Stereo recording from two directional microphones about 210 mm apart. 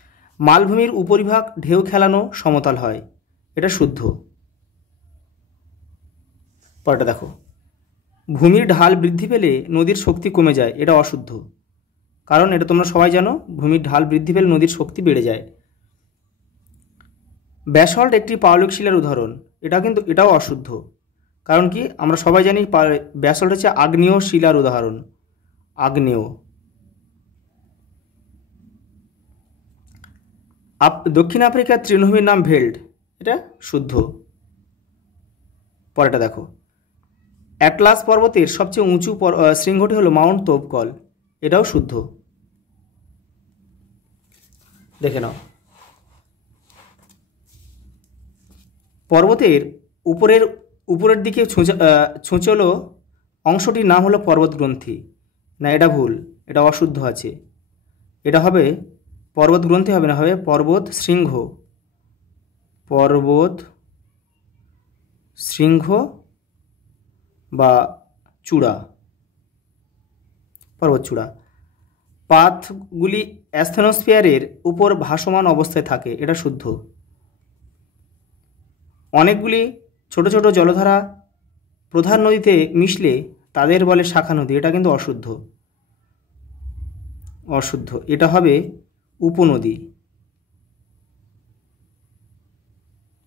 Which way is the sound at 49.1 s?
45° left (ahead or behind).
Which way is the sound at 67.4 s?
45° left (ahead or behind).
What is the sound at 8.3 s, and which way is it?
Speech, 40° left (ahead or behind).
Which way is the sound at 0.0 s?
40° left (ahead or behind).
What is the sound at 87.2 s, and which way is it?
A man's voice, 45° left (ahead or behind).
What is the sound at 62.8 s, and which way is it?
Speech, 45° left (ahead or behind).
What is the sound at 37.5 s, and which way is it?
Speech, 40° left (ahead or behind).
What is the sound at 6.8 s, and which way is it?
Speech, 35° left (ahead or behind).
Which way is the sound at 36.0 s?
40° left (ahead or behind).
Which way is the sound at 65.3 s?
45° left (ahead or behind).